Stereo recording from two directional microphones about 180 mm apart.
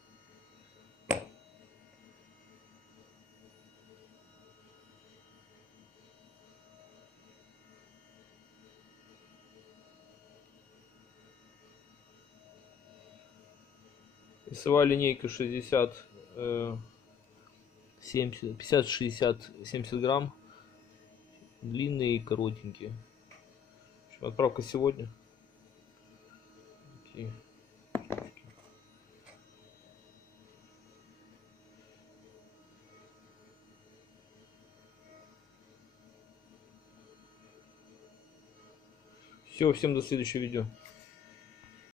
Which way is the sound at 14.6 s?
15° left (ahead or behind).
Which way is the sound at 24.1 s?
20° left (ahead or behind).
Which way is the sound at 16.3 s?
15° left (ahead or behind).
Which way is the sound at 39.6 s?
20° left (ahead or behind).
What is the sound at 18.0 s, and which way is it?
Speech, 20° left (ahead or behind).